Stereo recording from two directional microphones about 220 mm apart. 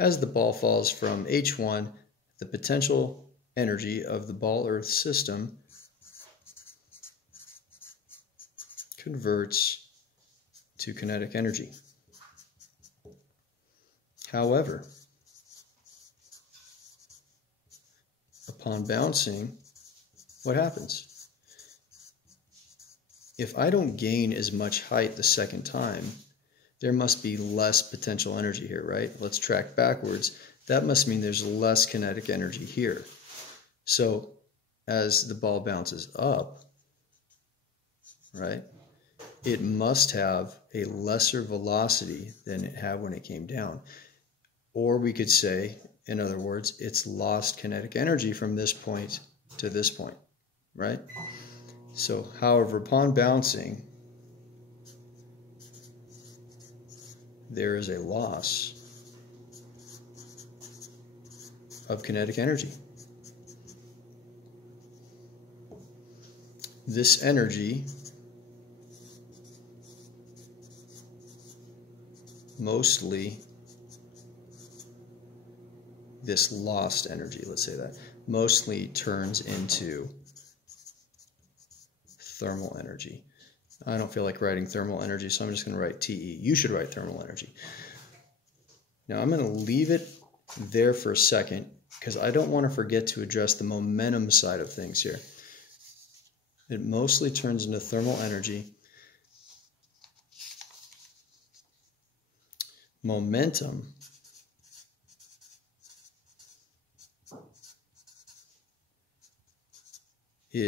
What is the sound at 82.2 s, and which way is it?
Speech, 45° left (ahead or behind).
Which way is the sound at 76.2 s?
45° left (ahead or behind).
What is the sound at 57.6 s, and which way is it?
Speech, 45° left (ahead or behind).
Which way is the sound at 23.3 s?
45° left (ahead or behind).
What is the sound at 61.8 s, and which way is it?
Speech, 45° left (ahead or behind).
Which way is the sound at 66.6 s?
45° left (ahead or behind).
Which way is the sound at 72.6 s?
45° left (ahead or behind).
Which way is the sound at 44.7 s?
45° left (ahead or behind).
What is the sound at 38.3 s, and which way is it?
Speech, 40° left (ahead or behind).